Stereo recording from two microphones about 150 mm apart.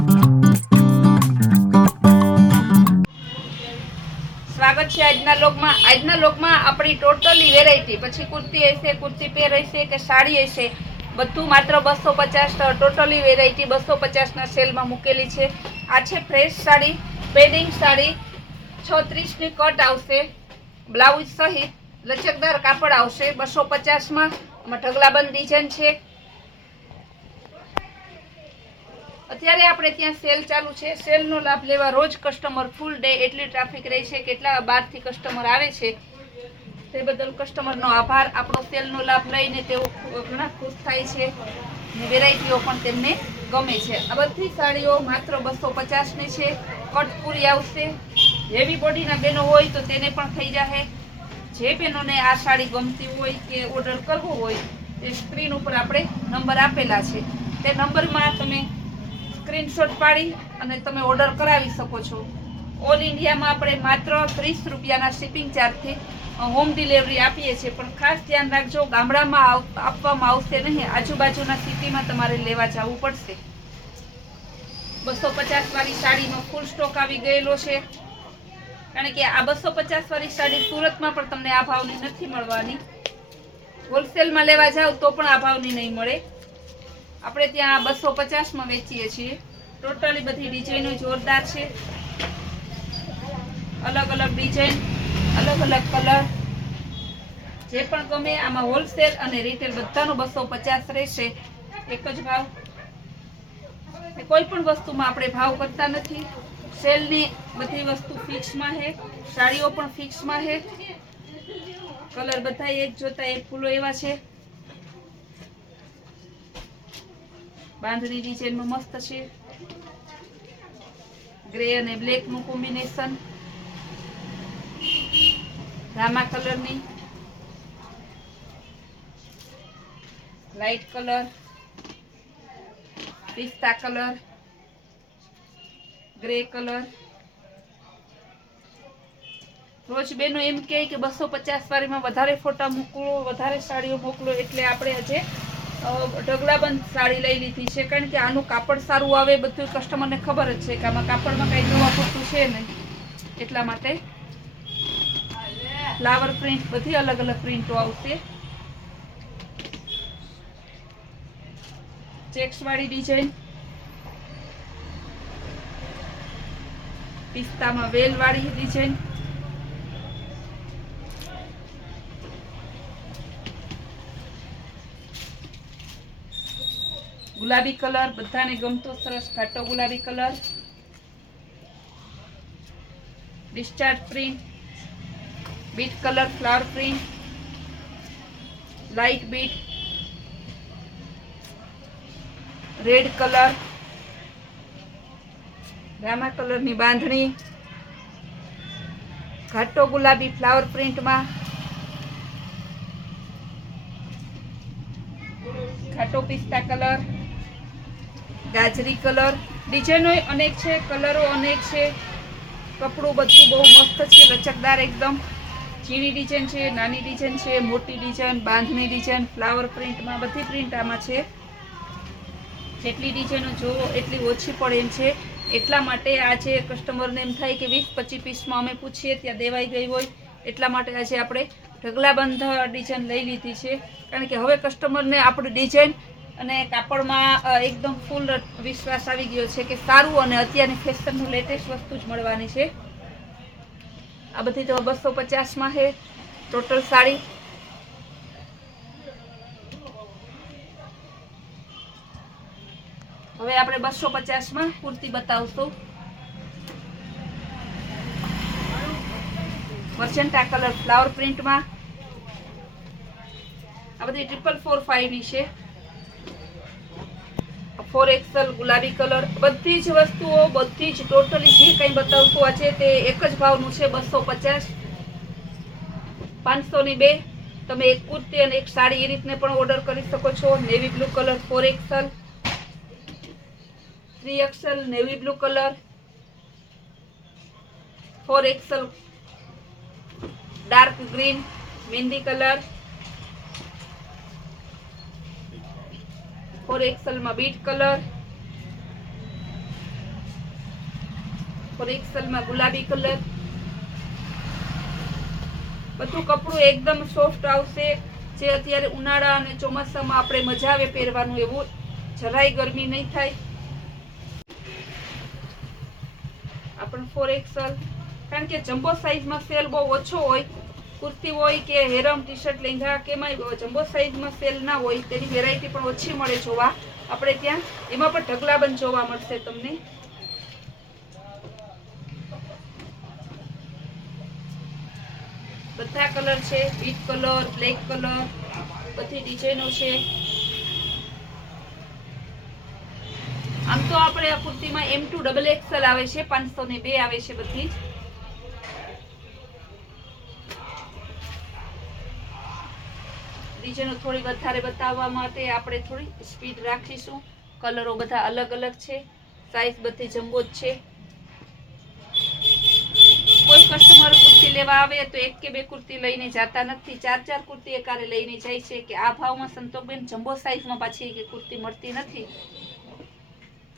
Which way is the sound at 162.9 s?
15° right (ahead or behind).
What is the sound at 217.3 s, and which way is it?
A woman's voice, 20° right (ahead or behind).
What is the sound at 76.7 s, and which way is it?
A woman's voice, centre (ahead or behind).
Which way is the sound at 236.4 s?
Centre (ahead or behind).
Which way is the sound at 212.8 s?
10° right (ahead or behind).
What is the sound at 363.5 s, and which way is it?
Vehicle, centre (ahead or behind).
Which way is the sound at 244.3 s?
15° right (ahead or behind).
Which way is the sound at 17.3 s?
30° right (ahead or behind).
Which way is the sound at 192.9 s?
15° right (ahead or behind).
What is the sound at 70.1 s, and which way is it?
Speech, 15° right (ahead or behind).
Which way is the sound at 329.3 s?
5° right (ahead or behind).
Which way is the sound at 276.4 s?
10° right (ahead or behind).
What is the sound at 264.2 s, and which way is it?
A woman's voice, 10° right (ahead or behind).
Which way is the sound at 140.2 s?
5° right (ahead or behind).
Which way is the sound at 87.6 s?
10° right (ahead or behind).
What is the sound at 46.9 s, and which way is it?
A woman's voice, 10° right (ahead or behind).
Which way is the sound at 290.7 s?
10° right (ahead or behind).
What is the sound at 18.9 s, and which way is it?
A woman's voice, 30° right (ahead or behind).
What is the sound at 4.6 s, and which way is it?
A man's voice, 15° right (ahead or behind).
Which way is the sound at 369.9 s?
15° right (ahead or behind).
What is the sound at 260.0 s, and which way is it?
Speech, 20° right (ahead or behind).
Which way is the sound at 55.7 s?
15° right (ahead or behind).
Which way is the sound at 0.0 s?
Centre (ahead or behind).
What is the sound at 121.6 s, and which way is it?
A woman's voice, 10° right (ahead or behind).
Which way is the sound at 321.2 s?
10° right (ahead or behind).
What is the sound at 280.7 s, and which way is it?
Speech, 5° right (ahead or behind).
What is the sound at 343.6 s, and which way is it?
A man's voice, 5° right (ahead or behind).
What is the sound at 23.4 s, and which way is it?
Speech, 20° right (ahead or behind).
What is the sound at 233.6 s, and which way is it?
A woman's voice, 10° right (ahead or behind).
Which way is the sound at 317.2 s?
5° right (ahead or behind).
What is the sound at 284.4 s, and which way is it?
Speech, 15° right (ahead or behind).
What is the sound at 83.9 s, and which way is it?
Speech, 10° right (ahead or behind).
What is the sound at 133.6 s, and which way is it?
A woman's voice, 10° right (ahead or behind).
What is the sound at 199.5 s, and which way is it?
A woman's voice, 15° right (ahead or behind).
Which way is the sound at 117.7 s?
10° right (ahead or behind).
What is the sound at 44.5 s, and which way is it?
A woman's voice, 20° right (ahead or behind).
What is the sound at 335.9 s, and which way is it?
A man's voice, 15° right (ahead or behind).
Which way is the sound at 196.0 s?
10° right (ahead or behind).